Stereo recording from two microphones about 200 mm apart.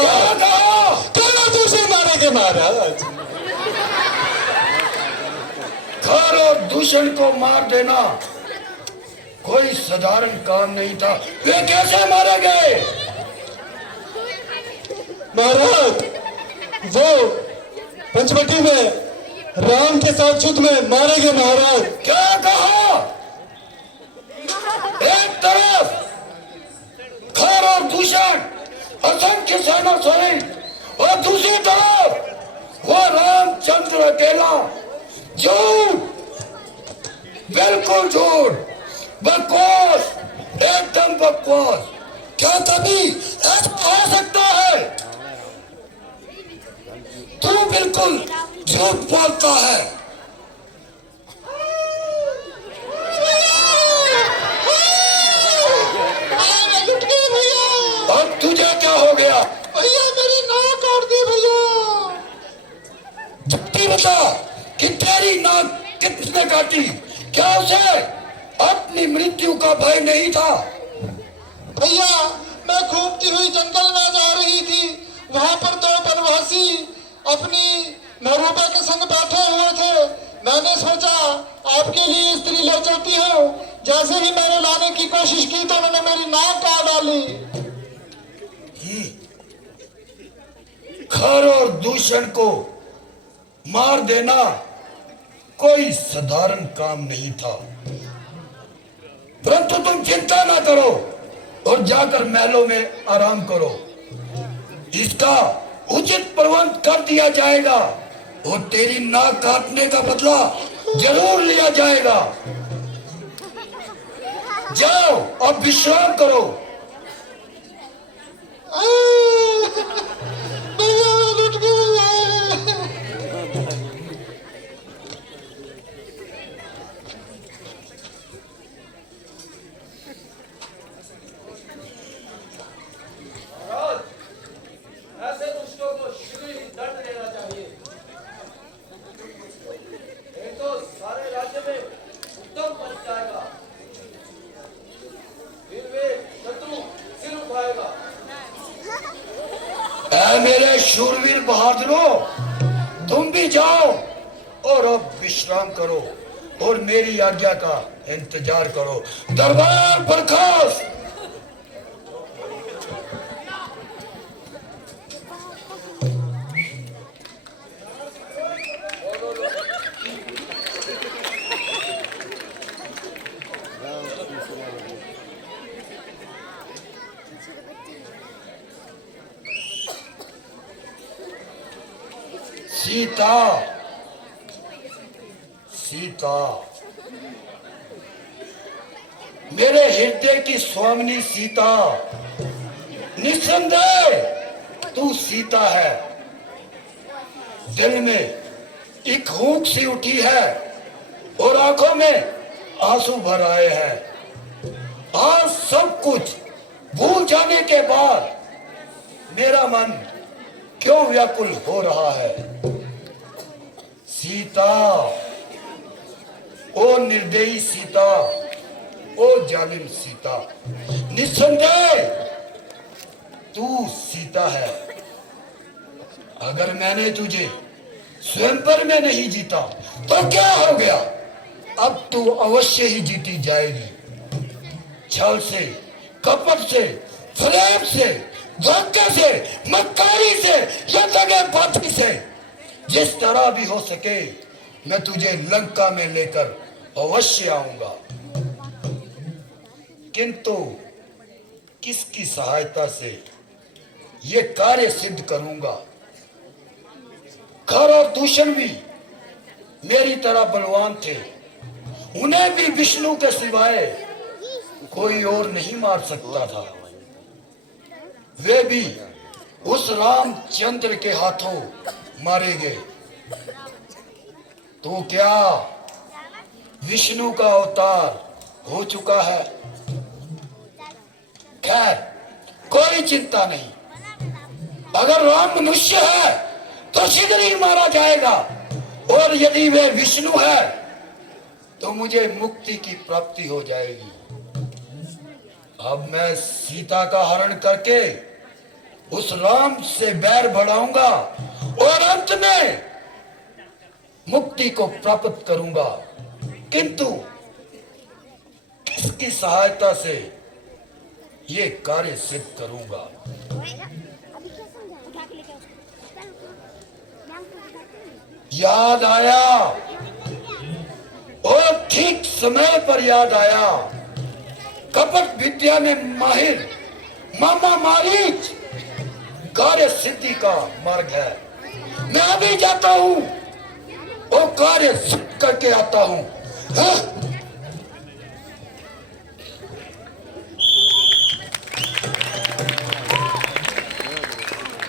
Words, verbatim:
करा तुझे मारेंगे महाराज। खर और दूषण को मार देना कोई साधारण काम नहीं था। वे कैसे मारे गए महाराज? वो पंचवटी में राम के साथ युद्ध में मारे गए महाराज। क्या कहा? एक तरफ खर और दूषण असंख्य सेना सहित और दूसरी तरफ वो रामचंद्र अकेला। झूठ, बिल्कुल झूठ, बकवास, एकदम बकवास। क्या कभी ऐसा हो सकता है? तू बिल्कुल झूठ बोलता है। अब तुझे क्या हो गया? भैया मेरी नाक काट दी भैया। झूठी बता कि तेरी नाक किसने काटी? क्या उसे अपनी मृत्यु का भय नहीं था? भैया मैं घूमती हुई जंगल में जा रही थी, वहां पर दो वनवासी अपनी महबूबा के संग बैठे हुए थे। मैंने सोचा आपके लिए स्त्री ले चलती हूँ। जैसे ही मैंने लाने की कोशिश की तो उन्होंने मेरी नाक काट डाली। खर और दूषण को मार देना कोई साधारण काम नहीं था, परंतु तुम चिंता ना करो और जाकर महलों में आराम करो। इसका उचित प्रबंध कर दिया जाएगा और तेरी नाक काटने का बदला जरूर लिया जाएगा। जाओ अब विश्राम करो। मेरे शूरवीर बहादुरों, तुम भी जाओ और अब विश्राम करो और मेरी आज्ञा का इंतजार करो। दरबार बर्खास्त। சீதா सीता मेरे हृदय की स्वामिनी सीता, निसंदेह तू सीता है। दिल में एक हुक सी उठी है और आंखों में आंसू भर आए हैं। आज सब कुछ भूल जाने के बाद मेरा मन क्यों व्याकुल हो रहा है। सीता, ओ निर्दयी सीता, ओ जालिम सीता, निसंदेह तू सीता है। अगर मैंने तुझे स्वयंवर में नहीं जीता तो क्या हो गया, अब तू अवश्य ही जीती जाएगी। छल से, कपट से, फरेब से, धोखे से, मक्कारी से या दगाबाजी से, जिस तरह भी हो सके मैं तुझे लंका में लेकर अवश्य आऊंगा। किंतु किसकी सहायता से ये कार्य सिद्ध करूंगा। खर और दूषण भी मेरी तरह बलवान थे, उन्हें भी विष्णु के सिवाय कोई और नहीं मार सकता था। वे भी उस रामचंद्र के हाथों मारे गए। तो क्या विष्णु का अवतार हो चुका है। खैर कोई चिंता नहीं, अगर राम मनुष्य है तो शीघ्र ही मारा जाएगा, और यदि वे विष्णु है तो मुझे मुक्ति की प्राप्ति हो जाएगी। अब मैं सीता का हरण करके उस राम से बैर बढ़ाऊंगा और अंत में मुक्ति को प्राप्त करूंगा। किंतु किसकी सहायता से ये कार्य सिद्ध करूंगा। याद आया, और ठीक समय पर याद आया, कपट विद्या में माहिर मामा मारीच कार्य सिद्धि का मार्ग है। मैं अभी जाता हूं और कार्य सिद्ध करके आता हूं। हाँ?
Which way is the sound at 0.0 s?
25° right (ahead or behind).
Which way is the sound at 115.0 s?
25° right (ahead or behind).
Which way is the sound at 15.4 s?
25° right (ahead or behind).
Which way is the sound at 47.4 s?
25° right (ahead or behind).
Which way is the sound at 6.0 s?
25° right (ahead or behind).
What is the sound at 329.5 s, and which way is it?
A man's voice, 25° right (ahead or behind).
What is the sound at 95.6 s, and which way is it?
A man's voice, 25° right (ahead or behind).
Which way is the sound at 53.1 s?
25° right (ahead or behind).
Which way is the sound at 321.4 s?
25° right (ahead or behind).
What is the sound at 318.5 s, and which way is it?
A man's voice, 25° right (ahead or behind).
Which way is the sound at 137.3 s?
25° right (ahead or behind).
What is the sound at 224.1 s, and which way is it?
A man's voice, 25° right (ahead or behind).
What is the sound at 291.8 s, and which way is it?
A man's voice, 25° right (ahead or behind).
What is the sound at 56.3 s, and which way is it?
Child singing, 25° right (ahead or behind).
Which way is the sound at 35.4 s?
25° right (ahead or behind).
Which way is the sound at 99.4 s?
25° right (ahead or behind).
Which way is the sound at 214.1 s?
25° right (ahead or behind).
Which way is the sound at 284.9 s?
25° right (ahead or behind).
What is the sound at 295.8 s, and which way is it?
A man's voice, 25° right (ahead or behind).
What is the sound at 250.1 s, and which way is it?
A man's voice, 25° right (ahead or behind).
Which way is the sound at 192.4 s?
25° right (ahead or behind).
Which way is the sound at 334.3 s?
25° right (ahead or behind).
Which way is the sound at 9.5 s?
25° right (ahead or behind).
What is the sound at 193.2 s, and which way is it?
A man's voice, 25° right (ahead or behind).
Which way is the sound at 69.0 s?
25° right (ahead or behind).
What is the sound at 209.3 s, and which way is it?
A man's voice, 25° right (ahead or behind).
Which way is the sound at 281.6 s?
25° right (ahead or behind).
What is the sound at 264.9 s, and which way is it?
A man's voice, 25° right (ahead or behind).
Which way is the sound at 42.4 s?
25° right (ahead or behind).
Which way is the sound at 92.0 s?
25° right (ahead or behind).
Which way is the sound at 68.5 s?
25° right (ahead or behind).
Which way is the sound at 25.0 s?
25° right (ahead or behind).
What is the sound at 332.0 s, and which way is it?
A man's voice, 25° right (ahead or behind).